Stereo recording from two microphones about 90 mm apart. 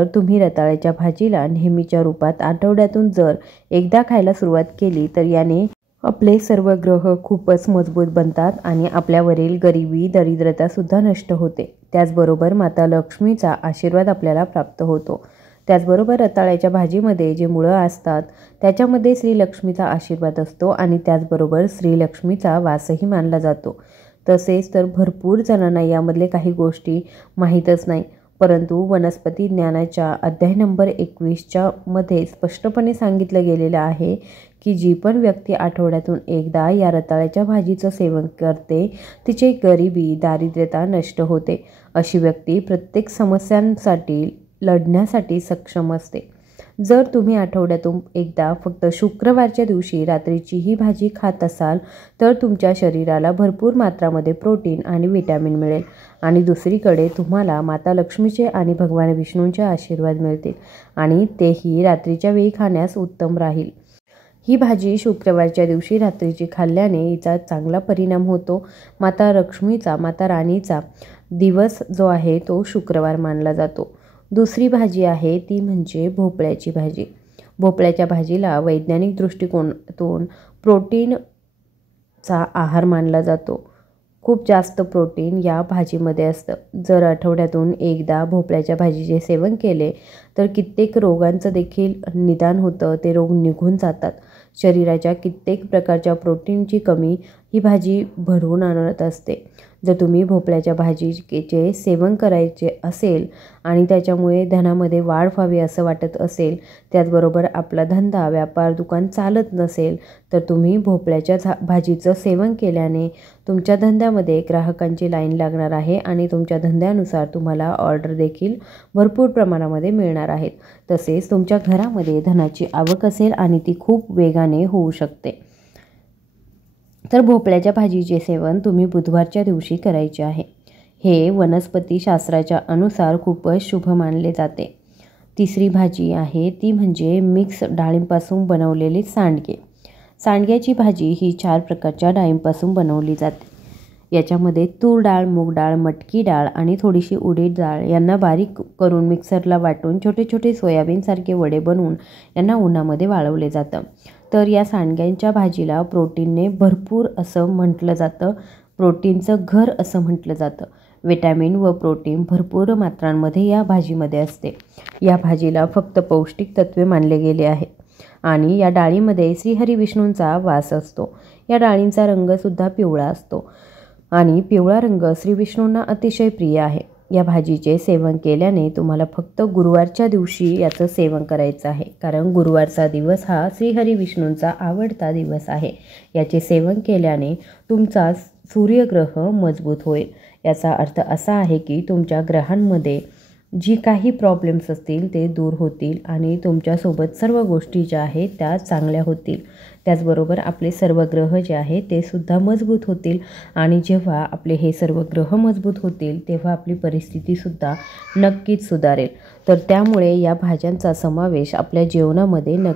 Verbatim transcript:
तुम्ही रताळ्याच्या भाजीला नेहमीच्या रूपात आठवड्यातून जर एकदा खायला सुरुवात केली तर याने आपले सर्व ग्रह खूपच मजबूत बनतात आणि आपल्यावरील गरिबी दरिद्रता सुद्धा नष्ट होते। त्याचबरोबर माता लक्ष्मीचा आशीर्वाद आपल्याला प्राप्त होतो। त्याचबरोबर रताळ्याच्या भाजीमध्ये जे मुळं असतात त्याच्यामध्ये श्री लक्ष्मीचा आशीर्वाद असतो आणि त्याचबरोबर श्री लक्ष्मीचा वासही मानला जातो। तसेच तर भरपूर जणांना यामधले काही गोष्टी माहीतच नाही, परंतु वनस्पती ज्ञानाच्या अध्याय नंबर एकवीसच्या मध्ये स्पष्टपणे सांगितलं गेलेलं आहे की जी पण व्यक्ती आठवड्यातून एकदा या रताळ्याच्या भाजीचं सेवन करते तिची गरिबी दारिद्र्यता नष्ट होते। अशी व्यक्ती प्रत्येक समस्यांसाठी लढण्यासाठी सक्षम असते। जर तुम्ही आठवड्यातून एकदा फक्त शुक्रवारच्या दिवशी रात्रीची ही भाजी खात असाल तर तुमच्या शरीराला भरपूर मात्रामध्ये प्रोटीन आणि विटॅमिन मिळेल आणि दुसरीकडे तुम्हाला माता लक्ष्मीचे आणि भगवान विष्णूंचे आशीर्वाद मिळतील आणि तेही रात्रीच्या वेळी खाण्यास उत्तम राहील। ही भाजी शुक्रवारच्या दिवशी रात्रीची खाल्ल्याने हिचा चांगला परिणाम होतो। माता लक्ष्मीचा माता राणीचा दिवस जो आहे तो शुक्रवार मानला जातो। दुसरी भाजी आहे ती म्हणजे भोपळ्याची भाजी। भोपळ्याच्या भाजीला वैज्ञानिक दृष्टिकोनातून प्रोटीनचा आहार मानला जातो। खूप जास्त प्रोटीन या भाजीमध्ये असतं। जर आठवड्यातून एकदा भोपळ्याच्या भाजीचे सेवन केले तर कित्येक रोगांचं देखील निदान होतं, ते रोग निघून जातात। शरीराच्या कित्येक प्रकारच्या प्रोटीनची कमी ही भाजी भरवून आणत असते। जर तुम्ही भोपळ्याच्या भाजीचे सेवन करायचे असेल आणि त्याच्यामुळे धनामध्ये वाढ व्हावी असं वाटत असेल, त्याचबरोबर आपला धंदा व्यापार दुकान चालत नसेल तर तुम्ही भोपळ्याच्या झा भाजीचं सेवन केल्याने तुमच्या धंद्यामध्ये ग्राहकांची लाईन लागणार आहे आणि तुमच्या धंद्यानुसार तुम्हाला ऑर्डर देखील भरपूर प्रमाणामध्ये मिळणार आहेत। तसेच तुमच्या घरामध्ये धनाची आवक असेल आणि ती खूप वेगाने होऊ शकते। तर भोपळ्याच्या भाजीचे सेवन तुम्ही बुधवारच्या दिवशी करायचे आहे। हे वनस्पती शास्त्राच्या अनुसार खूपच शुभ मानले जाते। तिसरी भाजी आहे ती म्हणजे मिक्स डाळींपासून बनवलेले सांडगे। सांडग्याची भाजी ही चार प्रकारच्या डाळींपासून बनवली जाते। याच्यामध्ये तूर डाळ, मूग डाळ, मटकी डाळ आणि थोडीशी उडीद डाळ यांना बारीक करून मिक्सरला वाटून छोटे छोटे सोयाबीनसारखे वडे बनवून यांना उन्हामध्ये वाळवले जातं। तर या सांडग्यांच्या भाजीला प्रोटीनने भरपूर असं म्हटलं जातं, प्रोटीनचं घर असं म्हटलं जातं। विटॅमिन व प्रोटीन भरपूर मात्रांमध्ये या भाजीमध्ये असते। या भाजीला फक्त पौष्टिक तत्वे मानले गेले आहे आणि या डाळीमध्ये श्रीहरी विष्णूंचा वास असतो। या डाळींचा रंगसुद्धा पिवळा असतो आणि पिवळा रंग श्री विष्णूंना अतिशय प्रिय आहे। या भाजीचे सेवन केल्याने तुम्हाला फक्त गुरुवारच्या दिवशी याचं सेवन करायचं आहे, कारण गुरुवारचा दिवस हा श्रीहरी विष्णूंचा आवडता दिवस आहे। याचे सेवन केल्याने तुमचा सूर्यग्रह मजबूत होईल। याचा अर्थ असा आहे की तुमच्या ग्रहांमध्ये जी काही प्रॉब्लेम्स असतील ते दूर होतील आणि तुमच्यासोबत सर्व गोष्टी ज्या आहेत त्या चांगल्या होतील। त्याचबरोबर आपले सर्व ग्रह जे आहेत ते सुद्धा मजबूत होतील आणि जेव्हा आपले हे सर्व ग्रह मजबूत होतील तेव्हा आपली परिस्थितीसुद्धा नक्कीच सुधारेल। तर त्यामुळे या भाज्यांचा समावेश आपल्या जेवणामध्ये नक्की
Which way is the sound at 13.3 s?
40° right (ahead or behind).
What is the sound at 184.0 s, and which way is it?
A woman's voice, 20° right (ahead or behind).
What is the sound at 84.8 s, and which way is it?
A woman's voice, 5° right (ahead or behind).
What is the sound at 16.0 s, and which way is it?
A woman's voice, 20° right (ahead or behind).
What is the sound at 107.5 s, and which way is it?
A woman's voice, centre (ahead or behind).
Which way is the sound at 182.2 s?
30° left (ahead or behind).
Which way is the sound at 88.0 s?
10° right (ahead or behind).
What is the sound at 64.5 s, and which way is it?
A woman's voice, 15° right (ahead or behind).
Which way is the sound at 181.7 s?
45° left (ahead or behind).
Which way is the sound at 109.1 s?
20° right (ahead or behind).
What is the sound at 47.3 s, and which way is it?
A woman's voice, 30° right (ahead or behind).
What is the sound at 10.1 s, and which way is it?
A woman's voice, 25° right (ahead or behind).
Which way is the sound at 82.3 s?
15° right (ahead or behind).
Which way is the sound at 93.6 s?
5° left (ahead or behind).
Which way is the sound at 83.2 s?
Centre (ahead or behind).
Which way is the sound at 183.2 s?
5° right (ahead or behind).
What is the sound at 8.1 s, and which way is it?
A woman's voice, 25° right (ahead or behind).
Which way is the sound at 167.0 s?
25° right (ahead or behind).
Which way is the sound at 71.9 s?
20° right (ahead or behind).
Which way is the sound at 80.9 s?
20° right (ahead or behind).